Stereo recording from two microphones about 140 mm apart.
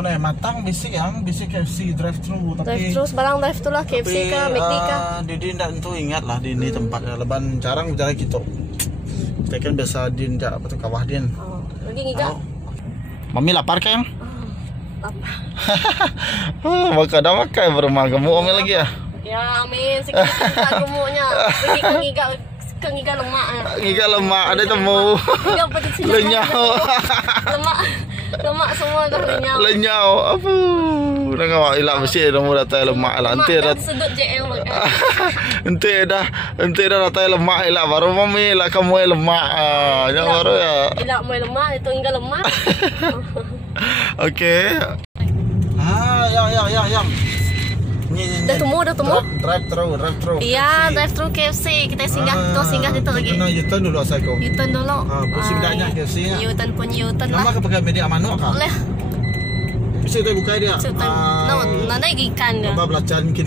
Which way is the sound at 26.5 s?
30° left (ahead or behind).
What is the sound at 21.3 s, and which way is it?
Speech, 15° left (ahead or behind).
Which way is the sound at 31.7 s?
30° left (ahead or behind).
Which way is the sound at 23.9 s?
30° left (ahead or behind).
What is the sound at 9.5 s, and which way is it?
Speech, 10° left (ahead or behind).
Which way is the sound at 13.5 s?
65° left (ahead or behind).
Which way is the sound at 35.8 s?
30° left (ahead or behind).